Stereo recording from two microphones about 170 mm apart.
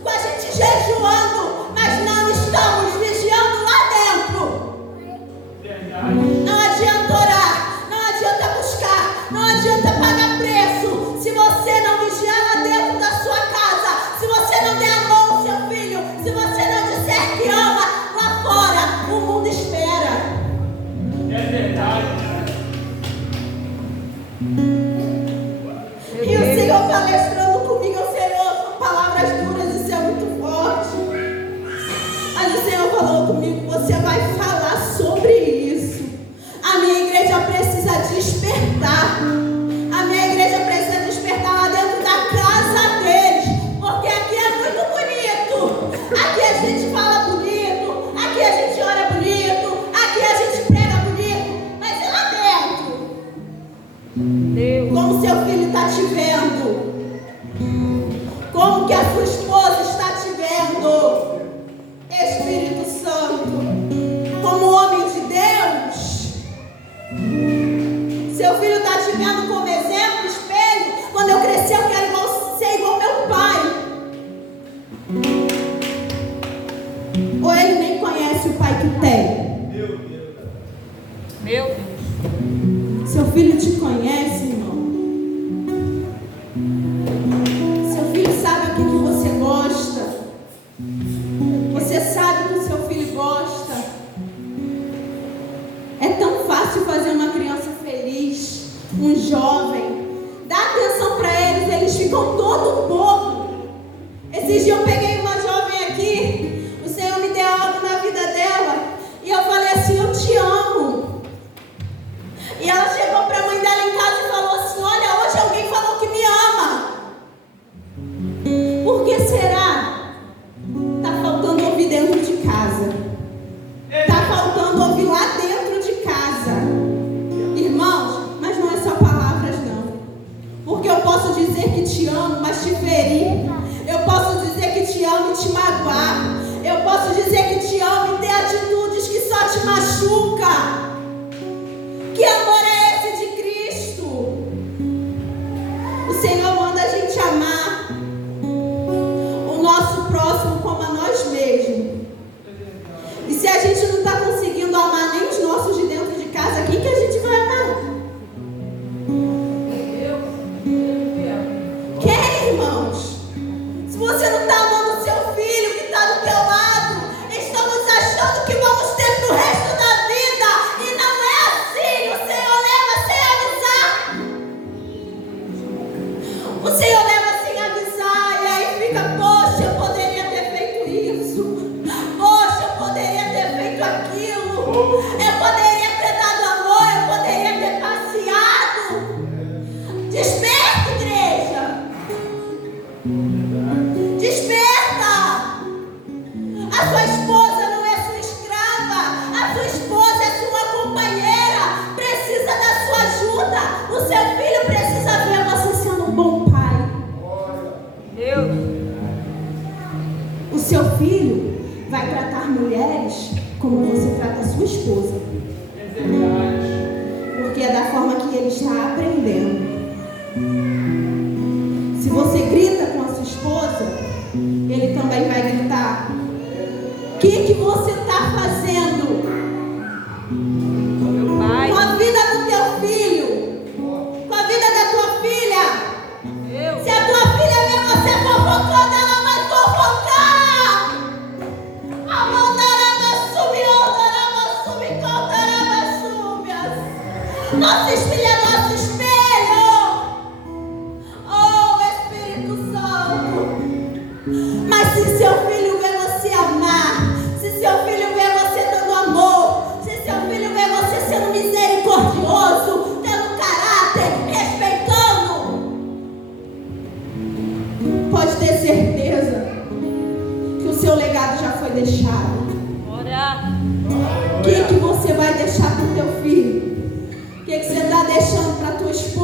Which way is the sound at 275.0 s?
35° right (ahead or behind).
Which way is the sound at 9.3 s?
35° right (ahead or behind).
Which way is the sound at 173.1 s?
40° right (ahead or behind).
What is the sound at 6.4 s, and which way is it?
Music, 35° right (ahead or behind).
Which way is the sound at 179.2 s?
35° right (ahead or behind).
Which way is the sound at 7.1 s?
35° right (ahead or behind).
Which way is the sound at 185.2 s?
35° right (ahead or behind).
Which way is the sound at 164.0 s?
35° right (ahead or behind).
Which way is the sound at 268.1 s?
35° right (ahead or behind).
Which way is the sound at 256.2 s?
35° right (ahead or behind).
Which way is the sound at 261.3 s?
35° right (ahead or behind).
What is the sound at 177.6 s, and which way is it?
Child singing, 35° right (ahead or behind).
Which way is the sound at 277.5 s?
35° right (ahead or behind).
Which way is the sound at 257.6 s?
40° right (ahead or behind).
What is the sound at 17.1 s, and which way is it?
Music, 35° right (ahead or behind).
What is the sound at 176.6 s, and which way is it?
Music, 35° right (ahead or behind).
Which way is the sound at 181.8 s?
35° right (ahead or behind).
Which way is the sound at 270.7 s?
35° right (ahead or behind).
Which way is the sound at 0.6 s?
35° right (ahead or behind).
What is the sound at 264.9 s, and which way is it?
Music, 35° right (ahead or behind).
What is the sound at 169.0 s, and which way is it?
Music, 40° right (ahead or behind).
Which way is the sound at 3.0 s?
40° right (ahead or behind).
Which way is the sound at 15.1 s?
35° right (ahead or behind).